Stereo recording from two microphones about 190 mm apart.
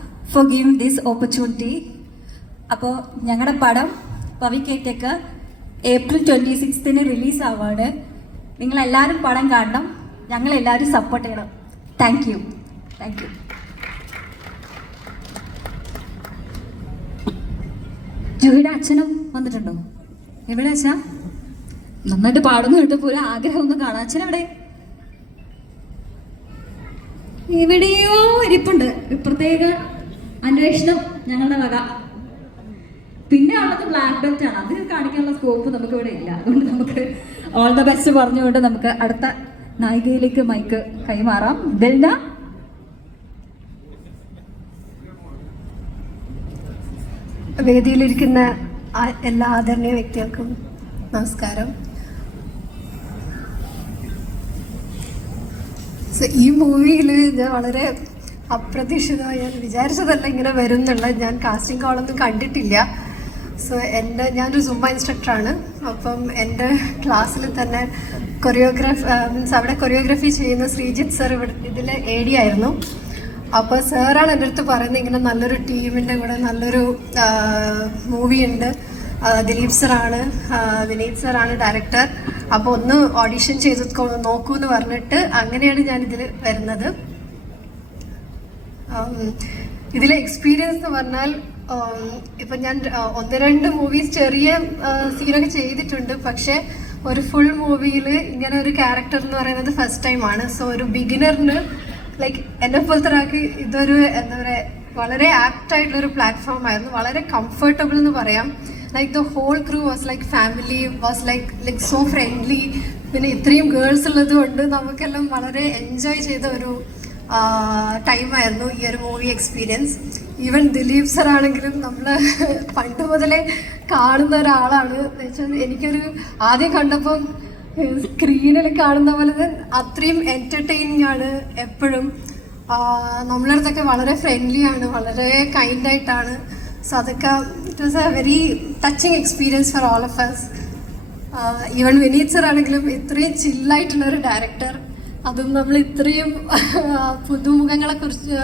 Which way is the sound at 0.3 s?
25° right (ahead or behind).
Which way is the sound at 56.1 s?
15° right (ahead or behind).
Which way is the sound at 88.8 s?
15° right (ahead or behind).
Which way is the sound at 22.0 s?
20° right (ahead or behind).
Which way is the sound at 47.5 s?
10° right (ahead or behind).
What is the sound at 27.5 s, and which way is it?
A woman's voice, 25° right (ahead or behind).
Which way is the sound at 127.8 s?
25° right (ahead or behind).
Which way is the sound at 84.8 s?
10° right (ahead or behind).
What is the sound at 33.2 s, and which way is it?
A woman's voice, 55° right (ahead or behind).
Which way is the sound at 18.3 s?
20° right (ahead or behind).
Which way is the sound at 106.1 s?
15° right (ahead or behind).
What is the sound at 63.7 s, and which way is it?
A woman's voice, 15° right (ahead or behind).